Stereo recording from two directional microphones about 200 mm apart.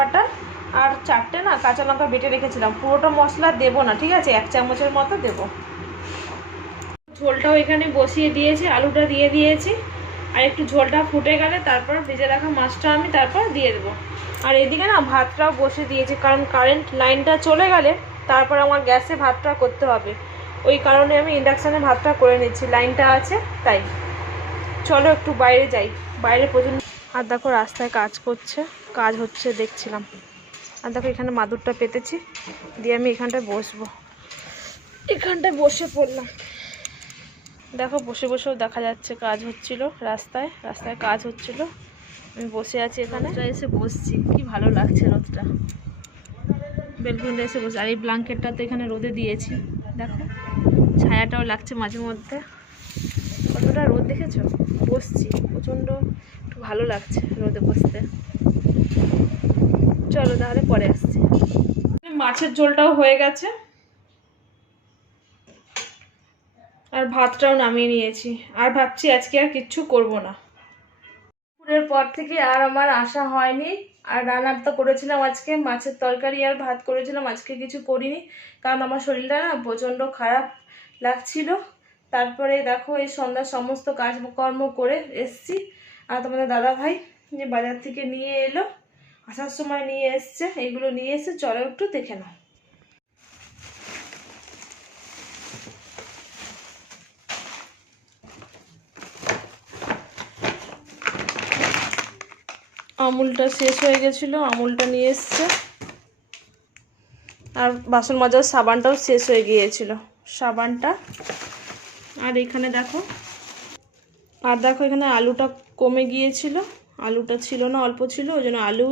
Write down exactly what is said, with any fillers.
বাটা আর চারটে না কাঁচা লঙ্কা বেটে রেখেছিলাম। পুরোটা মশলা দেবো না, ঠিক আছে, এক চামচের মতো দেবো। ঝোলটাও এখানে বসিয়ে দিয়েছি, আলুটা দিয়ে দিয়েছি, আর একটু ঝোলটা ফুটে গেলে তারপর ভেজে রাখা মাছটা আমি তারপর দিয়ে দেবো। আর এদিকে না ভাতটাও বসে দিয়েছি, কারণ কারেন্ট লাইনটা চলে গেলে তারপর আমার গ্যাসে ভাতটা করতে হবে, ওই কারণে আমি ইন্ডাকশানে ভাতটা করে নিচ্ছি, লাইনটা আছে তাই। চলো একটু বাইরে যাই, বাইরে প্রচুর। আর দেখো রাস্তায় কাজ করছে, কাজ হচ্ছে দেখছিলাম। আর দেখো এখানে মাদুরটা পেতেছি, দিয়ে আমি এখানটায় বসবো, এখানটায় বসে পড়লাম। দেখো বসে বসেও দেখা যাচ্ছে কাজ হচ্ছিল, রাস্তায় রাস্তায় কাজ হচ্ছিল, আমি বসে আছি এখানে, এসে বসছি, কি ভালো লাগছে রোদটা, বেলকুনিতে এসে বসে। আর এই ব্ল্যাঙ্কেটটা তো এখানে রোদে দিয়েছি, দেখো ছায়াটাও লাগছে মাঝে মধ্যে, কতটা রোদ দেখেছো, বসছি প্রচণ্ড, একটু ভালো লাগছে রোদে বসতে। চলো তাহলে পরে আসছি। মাছের ঝোলটাও হয়ে গেছে আর ভাতটাও নামিয়ে নিয়েছি, আর ভাবছি আজকে আর কিচ্ছু করব না। দুপুরের পর থেকে আর আমার আসা হয়নি, আর রান্নার তো করেছিলাম আজকে মাছের তরকারি আর ভাত করেছিলাম, আজকে কিছু করিনি, কারণ আমার শরীরটা না প্রচণ্ড খারাপ লাগছিল। তারপরে দেখো এই সন্ধ্যার সমস্ত কাজকর্ম করে এসছি, আর তোমাদের দাদা ভাই যে বাজার থেকে নিয়ে এলো, আসার সময় নিয়ে এসছে, এইগুলো নিয়ে এসে চলো একটু দেখে নাও। আমুলটা শেষ হয়ে গেছিলো, আমুলটা নিয়ে এসছে, আর বাসন মাজার সাবানটাও শেষ হয়ে গিয়েছিল, সাবানটা। আর এখানে দেখো, আর দেখো এখানে আলুটা কমে গিয়েছিল, আলুটা ছিল না, অল্প ছিল, ওই জন্য আলু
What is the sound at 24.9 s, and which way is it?
Speech, 15° right (ahead or behind).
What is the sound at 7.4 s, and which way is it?
A woman's voice, 35° right (ahead or behind).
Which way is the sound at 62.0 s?
30° right (ahead or behind).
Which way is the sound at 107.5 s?
15° right (ahead or behind).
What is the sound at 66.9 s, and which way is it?
A woman's voice, 30° right (ahead or behind).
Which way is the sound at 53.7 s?
5° left (ahead or behind).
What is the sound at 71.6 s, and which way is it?
A woman's voice, 10° left (ahead or behind).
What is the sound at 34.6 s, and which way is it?
Speech, 25° right (ahead or behind).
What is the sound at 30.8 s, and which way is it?
Speech, centre (ahead or behind).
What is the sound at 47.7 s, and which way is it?
A woman's voice, centre (ahead or behind).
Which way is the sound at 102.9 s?
20° right (ahead or behind).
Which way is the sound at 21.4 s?
15° right (ahead or behind).